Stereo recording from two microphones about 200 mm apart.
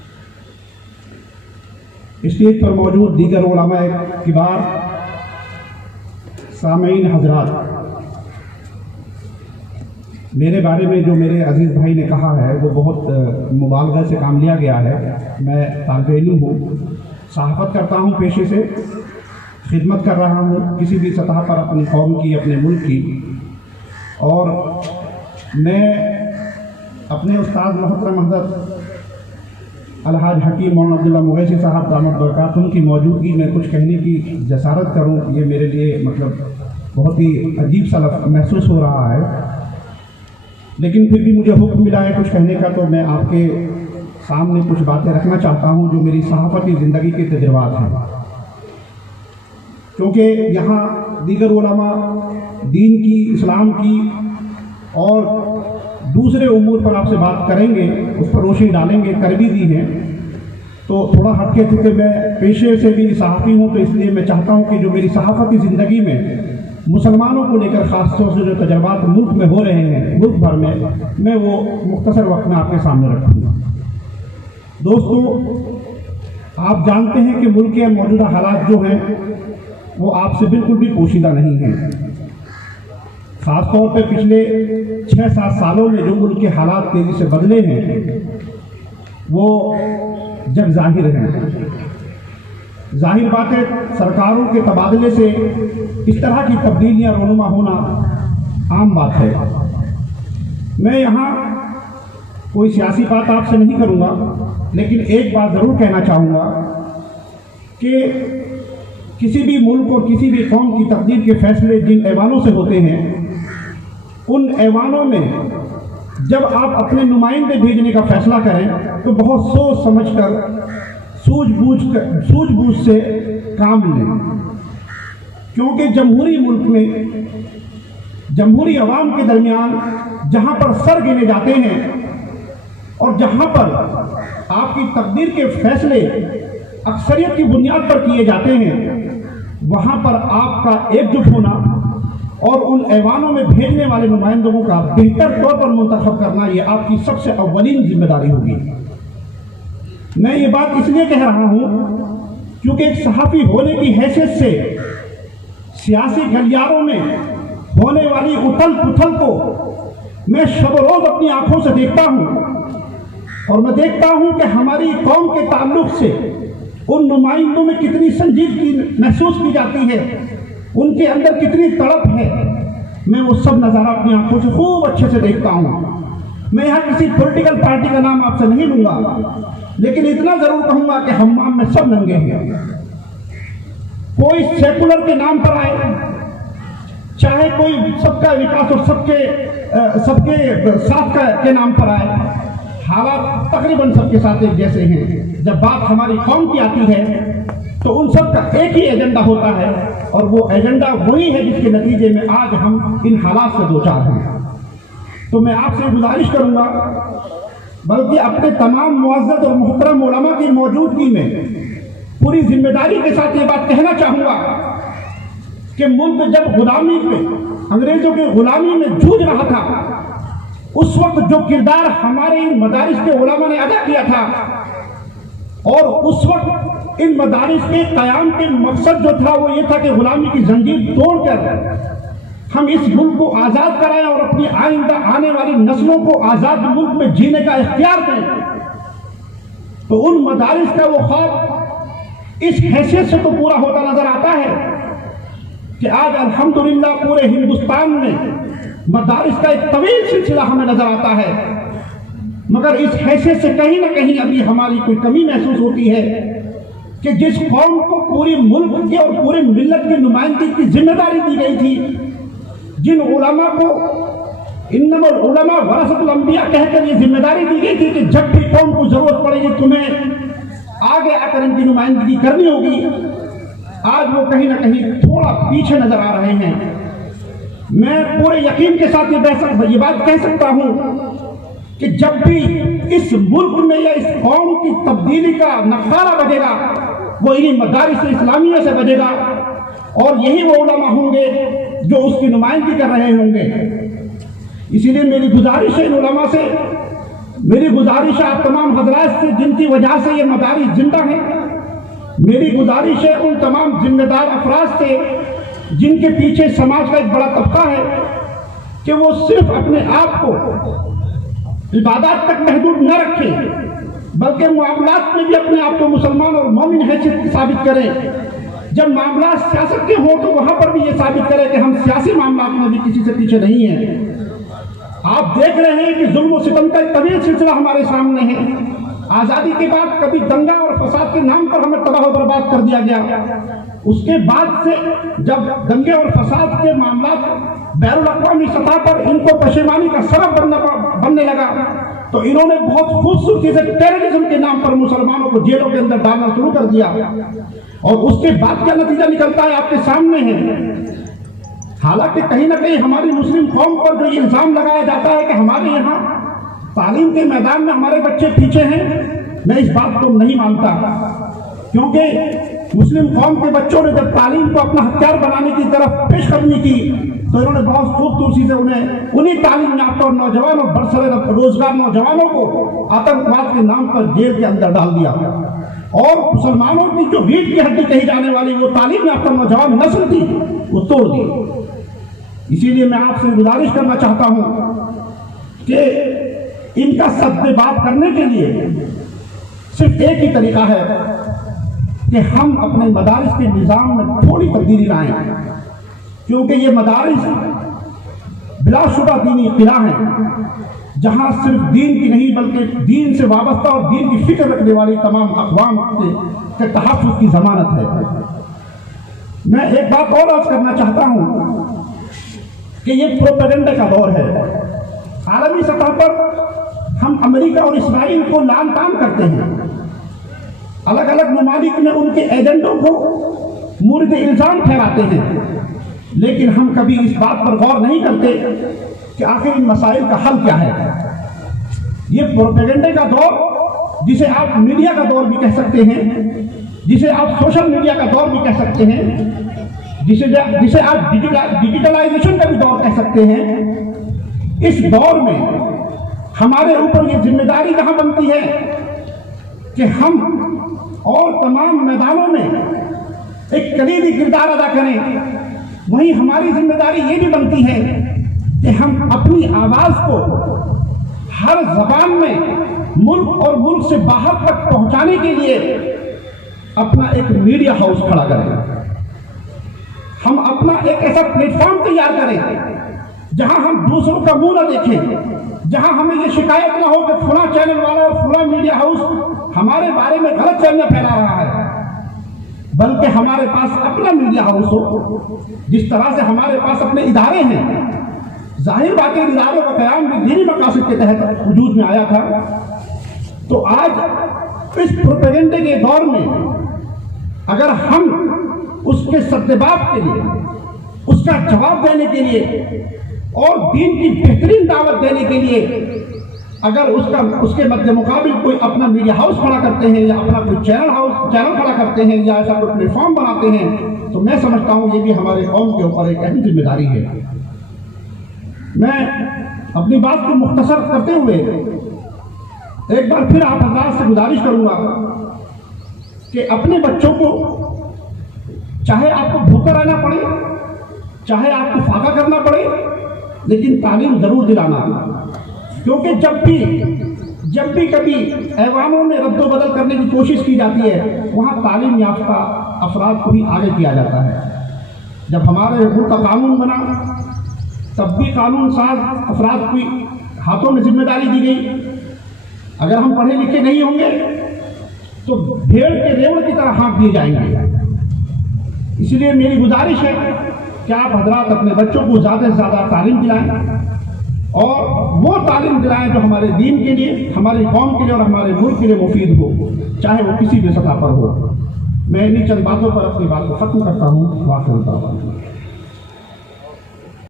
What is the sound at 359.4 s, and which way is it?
A man's voice, 50° left (ahead or behind).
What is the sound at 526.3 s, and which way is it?
Speech, 50° left (ahead or behind).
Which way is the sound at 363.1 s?
45° left (ahead or behind).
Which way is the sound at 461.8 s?
50° left (ahead or behind).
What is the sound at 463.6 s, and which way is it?
A man's voice, 45° left (ahead or behind).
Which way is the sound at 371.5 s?
50° left (ahead or behind).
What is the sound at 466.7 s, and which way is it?
A man's voice, 50° left (ahead or behind).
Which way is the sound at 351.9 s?
50° left (ahead or behind).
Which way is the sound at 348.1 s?
45° left (ahead or behind).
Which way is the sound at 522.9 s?
50° left (ahead or behind).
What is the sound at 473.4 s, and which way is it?
A man's voice, 50° left (ahead or behind).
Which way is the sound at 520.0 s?
45° left (ahead or behind).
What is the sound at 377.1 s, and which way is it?
A man's voice, 50° left (ahead or behind).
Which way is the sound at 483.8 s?
50° left (ahead or behind).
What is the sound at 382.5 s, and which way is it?
A man's voice, 55° left (ahead or behind).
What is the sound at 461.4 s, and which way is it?
A man's voice, 45° left (ahead or behind).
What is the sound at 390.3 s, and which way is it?
A man's voice, 50° left (ahead or behind).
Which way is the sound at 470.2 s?
50° left (ahead or behind).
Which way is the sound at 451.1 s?
45° left (ahead or behind).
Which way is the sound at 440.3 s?
45° left (ahead or behind).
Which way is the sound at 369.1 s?
55° left (ahead or behind).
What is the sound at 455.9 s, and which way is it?
A man's voice, 50° left (ahead or behind).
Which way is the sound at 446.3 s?
45° left (ahead or behind).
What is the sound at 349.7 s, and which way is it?
A man's voice, 50° left (ahead or behind).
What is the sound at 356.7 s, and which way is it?
A man's voice, 50° left (ahead or behind).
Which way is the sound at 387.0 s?
45° left (ahead or behind).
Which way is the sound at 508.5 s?
50° left (ahead or behind).